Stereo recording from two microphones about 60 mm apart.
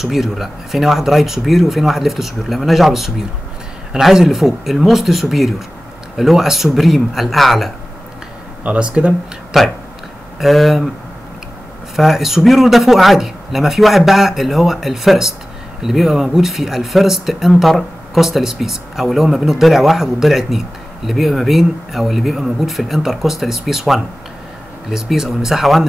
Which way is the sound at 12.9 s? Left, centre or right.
Centre.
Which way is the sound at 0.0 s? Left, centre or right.
Centre.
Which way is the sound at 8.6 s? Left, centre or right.
Centre.